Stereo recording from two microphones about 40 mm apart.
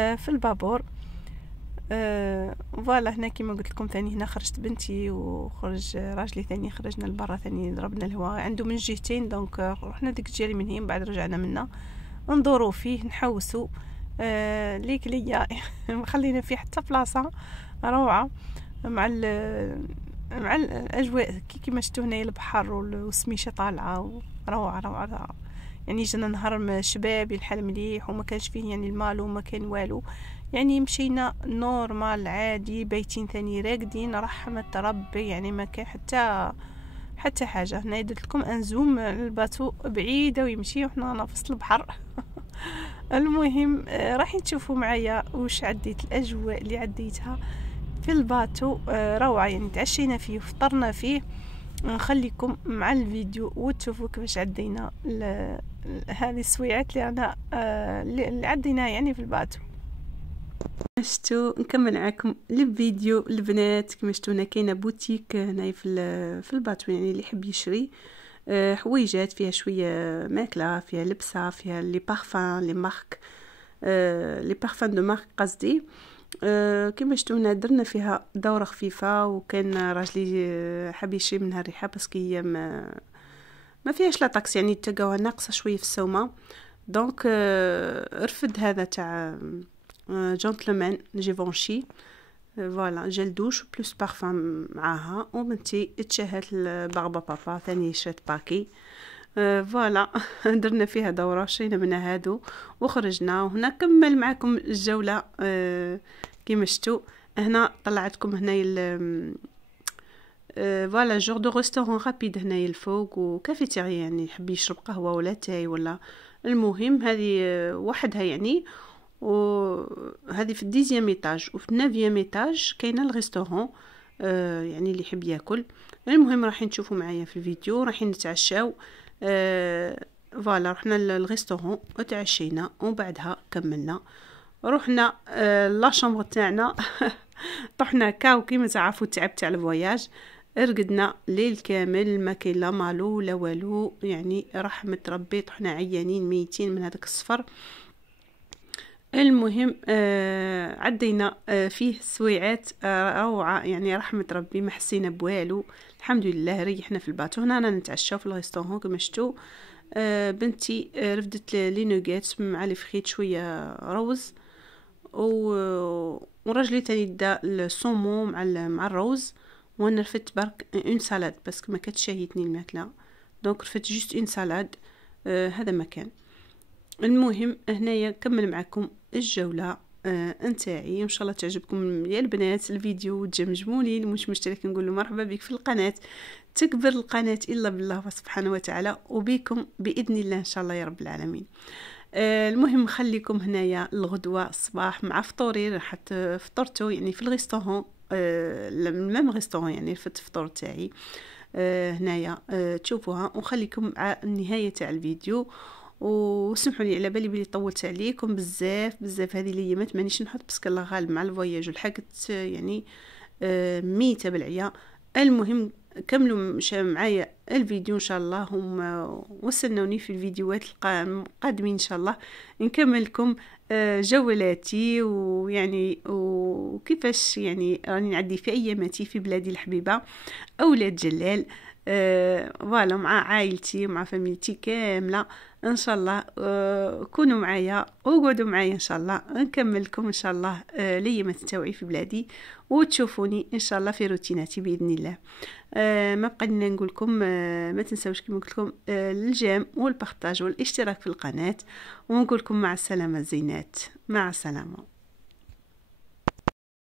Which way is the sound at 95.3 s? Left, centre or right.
Centre.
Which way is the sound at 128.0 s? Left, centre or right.
Left.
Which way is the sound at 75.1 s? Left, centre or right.
Right.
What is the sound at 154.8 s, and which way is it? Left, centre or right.
Speech, left.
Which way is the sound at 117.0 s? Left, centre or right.
Centre.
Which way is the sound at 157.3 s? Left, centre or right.
Centre.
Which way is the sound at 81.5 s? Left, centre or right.
Centre.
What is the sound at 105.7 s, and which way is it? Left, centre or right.
Speech, centre.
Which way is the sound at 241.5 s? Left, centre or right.
Centre.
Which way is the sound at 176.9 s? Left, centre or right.
Centre.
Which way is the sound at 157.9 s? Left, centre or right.
Centre.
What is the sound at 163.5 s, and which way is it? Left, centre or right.
Speech, centre.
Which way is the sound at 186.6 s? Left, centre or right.
Centre.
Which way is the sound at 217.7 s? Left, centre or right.
Centre.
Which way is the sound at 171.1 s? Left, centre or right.
Centre.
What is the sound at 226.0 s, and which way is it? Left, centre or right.
Speech, centre.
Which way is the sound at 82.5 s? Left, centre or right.
Centre.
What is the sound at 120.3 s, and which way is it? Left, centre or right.
Speech, centre.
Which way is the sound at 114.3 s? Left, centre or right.
Left.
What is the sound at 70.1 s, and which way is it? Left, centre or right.
Speech, right.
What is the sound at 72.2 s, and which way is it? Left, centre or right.
Speech, right.